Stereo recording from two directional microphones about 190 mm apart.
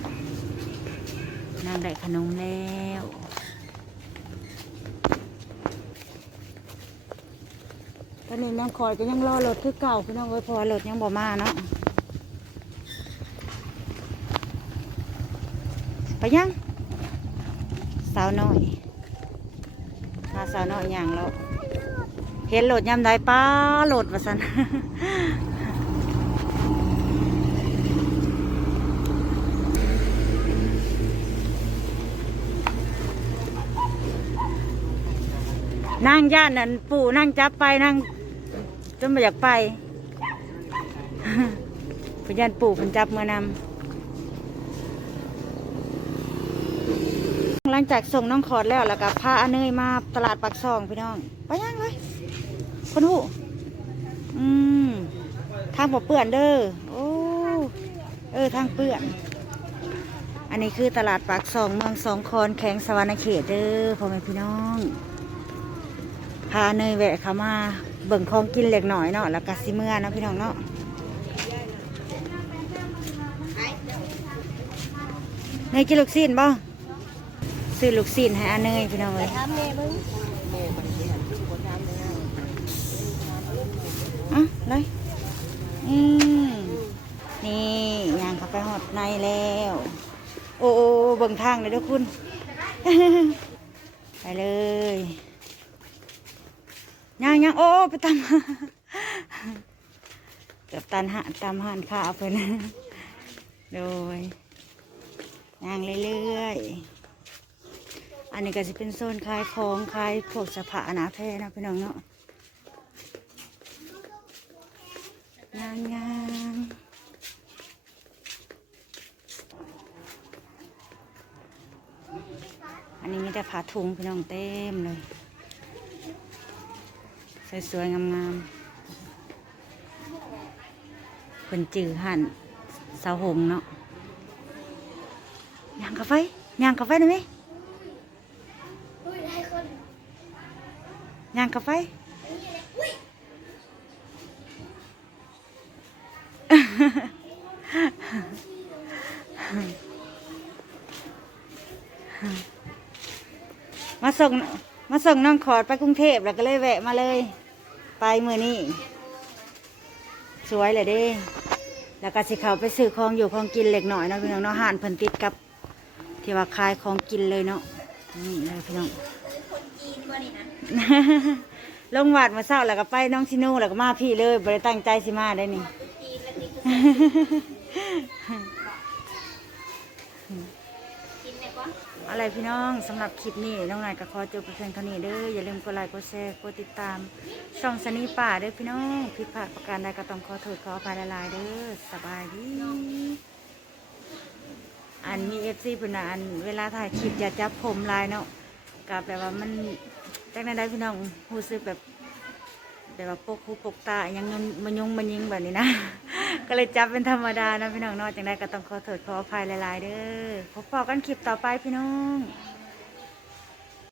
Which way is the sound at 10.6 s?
5° left (ahead or behind).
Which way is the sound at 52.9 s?
Centre (ahead or behind).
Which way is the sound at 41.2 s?
10° right (ahead or behind).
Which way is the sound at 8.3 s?
15° left (ahead or behind).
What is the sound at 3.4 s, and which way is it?
Walk, 15° left (ahead or behind).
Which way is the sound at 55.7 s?
Centre (ahead or behind).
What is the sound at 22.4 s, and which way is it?
Speech, centre (ahead or behind).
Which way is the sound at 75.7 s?
Centre (ahead or behind).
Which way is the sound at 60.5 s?
Centre (ahead or behind).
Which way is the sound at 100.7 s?
Centre (ahead or behind).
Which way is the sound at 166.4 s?
5° left (ahead or behind).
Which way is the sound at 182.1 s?
Centre (ahead or behind).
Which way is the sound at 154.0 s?
5° right (ahead or behind).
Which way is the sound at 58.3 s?
Centre (ahead or behind).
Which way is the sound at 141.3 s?
Centre (ahead or behind).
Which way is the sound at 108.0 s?
Centre (ahead or behind).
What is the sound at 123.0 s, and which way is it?
Speech, centre (ahead or behind).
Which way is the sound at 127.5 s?
5° right (ahead or behind).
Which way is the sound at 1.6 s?
5° left (ahead or behind).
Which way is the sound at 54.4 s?
Centre (ahead or behind).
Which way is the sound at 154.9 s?
5° right (ahead or behind).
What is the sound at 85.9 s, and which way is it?
Speech, centre (ahead or behind).